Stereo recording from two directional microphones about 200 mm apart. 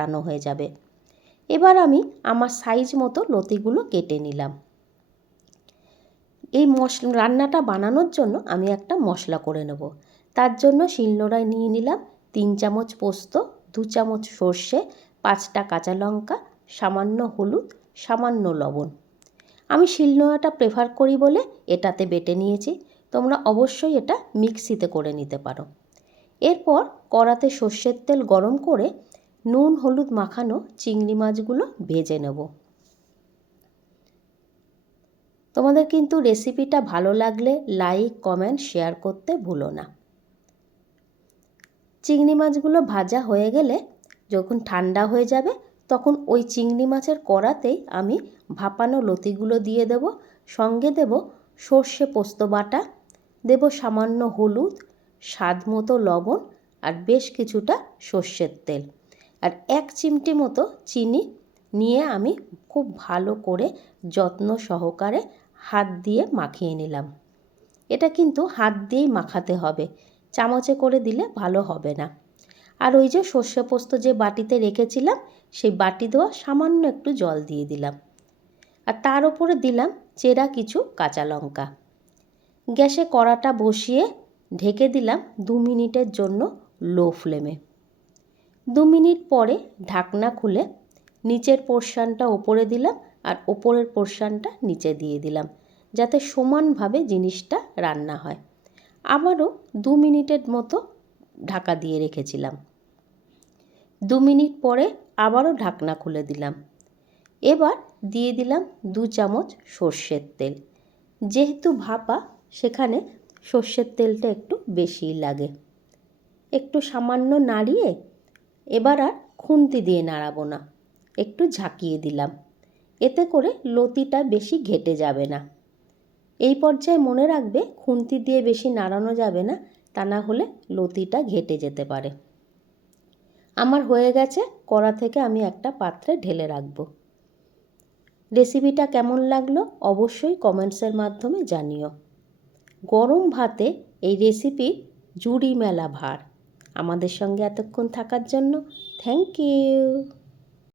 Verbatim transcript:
টানো হয়ে যাবে। এবার আমি আমার সাইজ মতো লতিগুলো কেটে নিলাম। এই মশলা রান্নাটা বানানোর জন্য আমি একটা মশলা করে নেব। তার জন্য শিলনোড়ায় নিয়ে নিলাম তিন চামচ পোস্ত, দু চামচ সর্ষে, পাঁচটা কাঁচা লঙ্কা, সামান্য হলুদ, সামান্য লবণ। আমি শিলনোড়াটা প্রেফার করি বলে এটাতে বেটে নিয়েছি, তোমরা অবশ্যই এটা মিক্সিতে করে নিতে পারো। এরপর কড়াতে সর্ষের তেল গরম করে নুন হলুদ মাখানো চিংড়ি মাছগুলো ভেজে নেব। তোমাদের কিন্তু রেসিপিটা ভালো লাগলে লাইক কমেন্ট শেয়ার করতে ভুলো না। চিংড়ি মাছগুলো ভাজা হয়ে গেলে যখন ঠান্ডা হয়ে যাবে তখন ওই চিংড়ি মাছের কড়াতেই আমি ভাপানো লতিগুলো দিয়ে দেব। সঙ্গে দেব সর্ষে পোস্ত বাটা, দেব সামান্য হলুদ, স্বাদ মতো লবণ আর বেশ কিছুটা সর্ষের তেল আর এক চিমটি মতো চিনি নিয়ে আমি খুব ভালো করে যত্ন সহকারে হাত দিয়ে মাখিয়ে নিলাম। এটা কিন্তু হাত দিয়েই মাখাতে হবে, চামচে করে দিলে ভালো হবে না। আর ওই যে সর্ষে পোস্ত যে বাটিতে রেখেছিলাম সেই বাটি দেওয়া সামান্য একটু জল দিয়ে দিলাম আর তার উপরে দিলাম চেরা কিছু কাঁচা লঙ্কা। গ্যাসে কড়াটা বসিয়ে ঢেকে দিলাম দু মিনিটের জন্য লো ফ্লেমে। দু মিনিট পরে ঢাকনা খুলে নিচের পোর্শনটা ওপরে দিলাম আর ওপরের পোর্শনটা নিচে দিয়ে দিলাম যাতে সমানভাবে জিনিসটা রান্না হয়। আবারও দু মিনিটের মতো ঢাকা দিয়ে রেখেছিলাম। দু মিনিট পরে আবারও ঢাকনা খুলে দিলাম। এবার দিয়ে দিলাম দু চামচ সর্ষের তেল। যেহেতু ভাপা সেখানে সর্ষের তেলটা একটু বেশিই লাগে। একটু সামান্য নাড়িয়ে এবার আর খুন্তি দিয়ে নাড়াবো না, একটু ঝাঁকিয়ে দিলাম। এতে করে লতিটা বেশি ঘেটে যাবে না। এই পর্যায়ে মনে রাখবে খুন্তি দিয়ে বেশি নাড়ানো যাবে না, তা না হলে লতিটা ঘেটে যেতে পারে। আমার হয়ে গেছে, কড়া থেকে আমি একটা পাত্রে ঢেলে রাখবো। রেসিপিটা কেমন লাগলো অবশ্যই কমেন্টসের মাধ্যমে জানিও। গরম ভাতে এই রেসিপি জুড়ি মেলা ভার। আমাদের সঙ্গে এতক্ষণ থাকার জন্য থ্যাংক ইউ।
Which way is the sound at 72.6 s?
Centre (ahead or behind).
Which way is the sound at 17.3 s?
20° right (ahead or behind).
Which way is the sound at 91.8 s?
Centre (ahead or behind).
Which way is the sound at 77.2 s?
25° right (ahead or behind).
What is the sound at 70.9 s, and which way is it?
Speech, 20° right (ahead or behind).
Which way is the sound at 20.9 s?
20° right (ahead or behind).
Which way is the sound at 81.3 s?
20° right (ahead or behind).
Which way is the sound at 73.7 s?
20° right (ahead or behind).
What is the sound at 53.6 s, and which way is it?
Speech, 15° right (ahead or behind).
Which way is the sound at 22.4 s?
20° right (ahead or behind).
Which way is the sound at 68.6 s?
25° right (ahead or behind).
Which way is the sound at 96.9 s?
20° right (ahead or behind).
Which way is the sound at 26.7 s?
20° right (ahead or behind).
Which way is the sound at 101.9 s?
25° right (ahead or behind).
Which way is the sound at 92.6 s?
20° right (ahead or behind).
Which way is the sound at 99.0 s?
25° right (ahead or behind).